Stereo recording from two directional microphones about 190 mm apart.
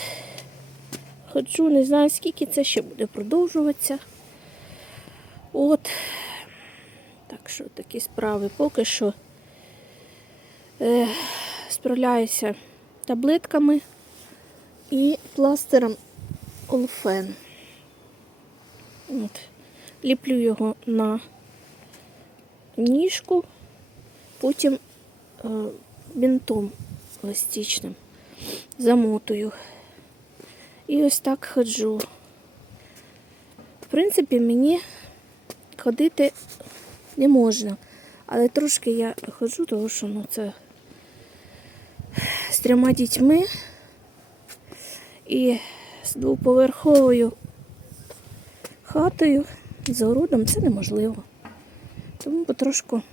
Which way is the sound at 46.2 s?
5° right (ahead or behind).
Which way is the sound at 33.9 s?
10° right (ahead or behind).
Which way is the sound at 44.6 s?
15° right (ahead or behind).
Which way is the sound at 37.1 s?
20° right (ahead or behind).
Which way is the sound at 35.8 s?
5° right (ahead or behind).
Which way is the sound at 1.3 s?
10° right (ahead or behind).